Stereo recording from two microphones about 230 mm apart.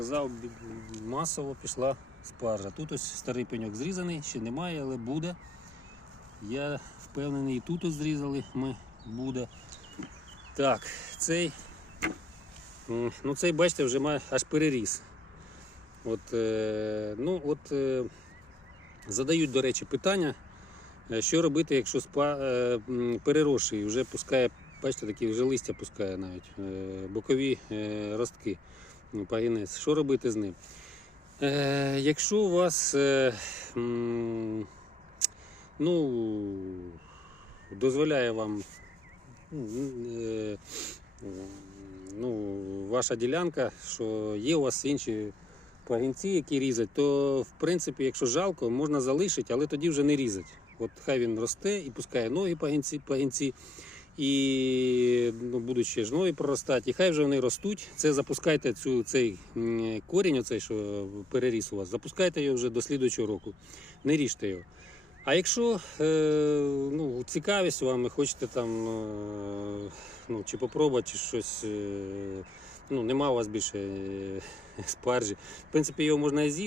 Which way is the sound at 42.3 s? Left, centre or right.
Right.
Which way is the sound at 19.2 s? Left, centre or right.
Centre.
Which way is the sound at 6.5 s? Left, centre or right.
Centre.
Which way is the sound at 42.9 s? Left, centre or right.
Centre.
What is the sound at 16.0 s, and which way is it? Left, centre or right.
Speech, centre.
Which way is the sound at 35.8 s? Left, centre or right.
Centre.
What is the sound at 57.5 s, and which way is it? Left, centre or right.
Speech, centre.